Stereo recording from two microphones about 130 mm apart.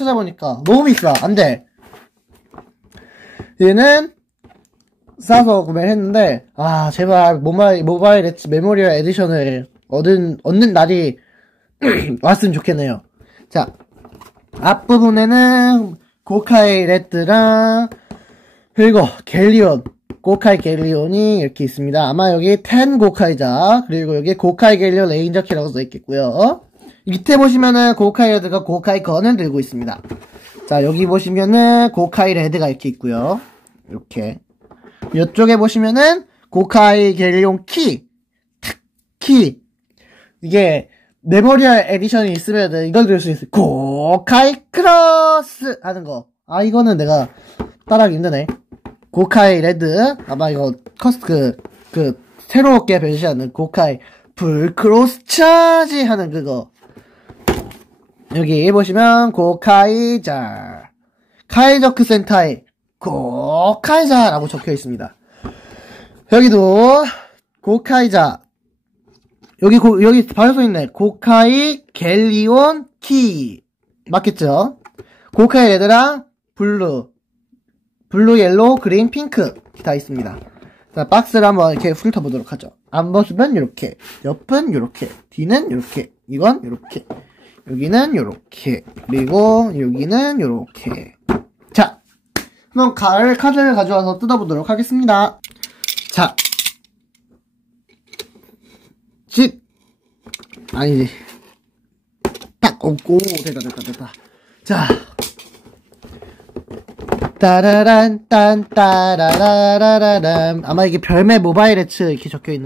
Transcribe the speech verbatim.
찾아보니까 너무 비싸. 안돼. 얘는 싸서 구매를 했는데, 아 제발 모바일, 모바일 엣지 메모리얼 에디션을 얻은, 얻는 날이 왔으면 좋겠네요. 자, 앞부분에는 고카이 레드랑 그리고 갤리온, 고카이 갤리온이 이렇게 있습니다. 아마 여기 텐 고카이자, 그리고 여기 고카이 갤리온 레인저 키라고 써있겠고요. 밑에 보시면은 고카이 레드가 고카이 건을 들고 있습니다. 자, 여기 보시면은 고카이 레드가 이렇게 있고요. 이렇게. 이쪽에 보시면은 고카이 갤리온 키, 키. 이게 메모리얼 에디션이 있으면 이걸 들을 수 있어요. 고카이 크로스 하는 거. 아, 이거는 내가 따라하기 힘드네. 고카이 레드. 아마 이거 커스트, 그, 그, 새롭게 변신하는 고카이 불 크로스 차지 하는 그거. 여기 보시면 고카이자, 카이저크 센타이 고카이자라고 적혀 있습니다. 여기도 고카이자. 여기 고, 여기 바로 써있네. 고카이 갤리온 키. 맞겠죠? 고카이 레드랑 블루, 블루, 옐로우, 그린, 핑크 다 있습니다. 자, 박스를 한번 이렇게 훑어보도록 하죠. 앞모습은 이렇게, 옆은 이렇게, 뒤는 이렇게, 이건 이렇게, 여기는 이렇게, 그리고 여기는 이렇게. 자, 한번 가을 카드를 가져와서 뜯어보도록 하겠습니다. 자, 집 아니지. 딱, 오, 오, 됐다, 됐다, 됐다. 자, 따라란, 딴, 따라라라라람. 아마 이게 별매 모바일 엣츠 이렇게 적혀있는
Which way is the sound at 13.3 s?
5° left (ahead or behind).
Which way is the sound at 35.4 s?
5° right (ahead or behind).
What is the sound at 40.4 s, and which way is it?
Speech, centre (ahead or behind).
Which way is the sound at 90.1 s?
15° left (ahead or behind).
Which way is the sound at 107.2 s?
5° right (ahead or behind).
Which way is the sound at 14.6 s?
15° left (ahead or behind).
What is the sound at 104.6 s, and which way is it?
Throat clearing, 10° left (ahead or behind).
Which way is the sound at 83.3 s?
20° right (ahead or behind).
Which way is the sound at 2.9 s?
15° left (ahead or behind).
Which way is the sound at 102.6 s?
Centre (ahead or behind).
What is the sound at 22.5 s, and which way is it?
Speech, 15° left (ahead or behind).